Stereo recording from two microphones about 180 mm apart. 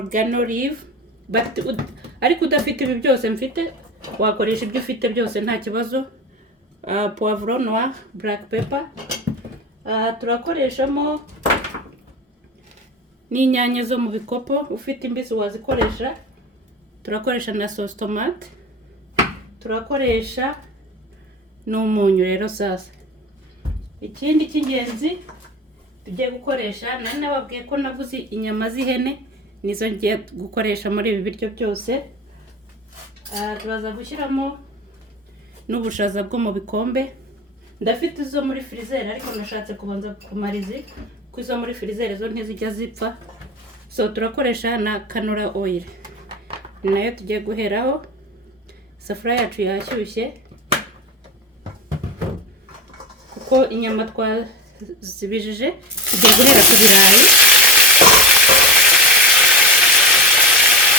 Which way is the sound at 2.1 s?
65° right (ahead or behind).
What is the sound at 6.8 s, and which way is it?
Speech, 40° right (ahead or behind).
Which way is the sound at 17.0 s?
55° right (ahead or behind).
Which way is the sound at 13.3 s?
40° right (ahead or behind).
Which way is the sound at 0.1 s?
45° right (ahead or behind).